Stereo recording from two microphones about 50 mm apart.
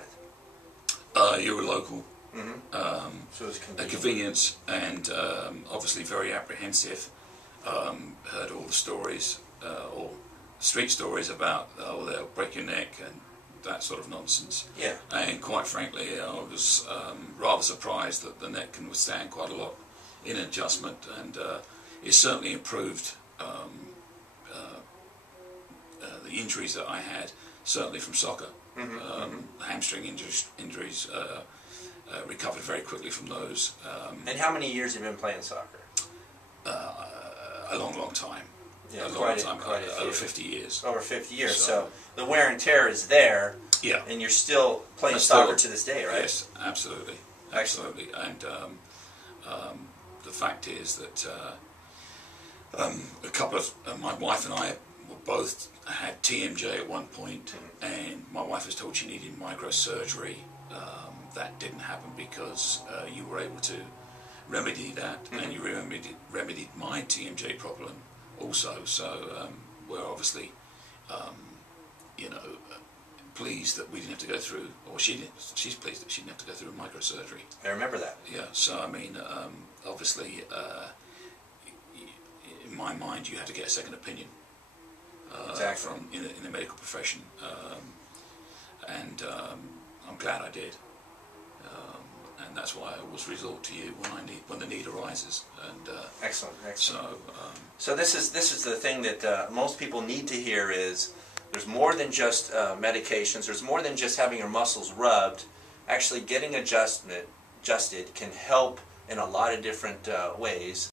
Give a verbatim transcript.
Uh, you're a local. Mm-hmm. um, so it's convenient. A convenience, and um, obviously very apprehensive. Um, heard all the stories, uh, or street stories about, oh, they'll break your neck and that sort of nonsense. Yeah. And quite frankly, I was um, rather surprised that the neck can withstand quite a lot in adjustment, and uh, it's certainly improved um, uh, uh, the injuries that I had, certainly from soccer. Mm-hmm, um, mm-hmm. Hamstring injuries, injuries uh, uh, recovered very quickly from those. Um, and how many years have you been playing soccer? Uh, a long, long time. Yeah, a long quite time. A, quite uh, over fifty years. Over fifty years. So, so the wear and tear is there. Yeah. And you're still playing soccer still, to this day, right? Yes, absolutely, absolutely. And um, um, the fact is that uh, um, a couple of uh, my wife and I were both had T M J at one point, mm-hmm. and my wife was told she needed microsurgery. Um, that didn't happen because uh, you were able to remedy that, mm-hmm. and you remedied, remedied my T M J problem also. So um, we're obviously, um, you know, uh, pleased that we didn't have to go through, or she didn't. She's pleased that she didn't have to go through microsurgery. I remember that. Yeah. So I mean, um, obviously, uh, in my mind, you had to get a second opinion. Uh, exactly. From in the, in the medical profession, um, and um, I'm glad I did. Um, And that's why I always resort to you when I need when the need arises. And uh, excellent, excellent. So, um, so this is this is the thing that uh, most people need to hear is there's more than just uh, medications. There's more than just having your muscles rubbed. Actually, getting adjustment adjusted can help in a lot of different uh, ways.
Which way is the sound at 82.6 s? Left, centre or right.
Right.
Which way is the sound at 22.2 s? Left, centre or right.
Right.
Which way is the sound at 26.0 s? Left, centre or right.
Right.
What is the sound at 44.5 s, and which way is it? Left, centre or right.
Speech, right.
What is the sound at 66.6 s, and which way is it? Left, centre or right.
A man's voice, right.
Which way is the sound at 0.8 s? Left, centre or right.
Centre.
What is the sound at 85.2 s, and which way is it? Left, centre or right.
A man's voice, right.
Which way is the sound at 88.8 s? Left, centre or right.
Right.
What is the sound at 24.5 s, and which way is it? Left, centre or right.
Burping, right.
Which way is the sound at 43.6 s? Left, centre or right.
Right.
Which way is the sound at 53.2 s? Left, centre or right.
Right.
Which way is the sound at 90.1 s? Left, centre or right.
Right.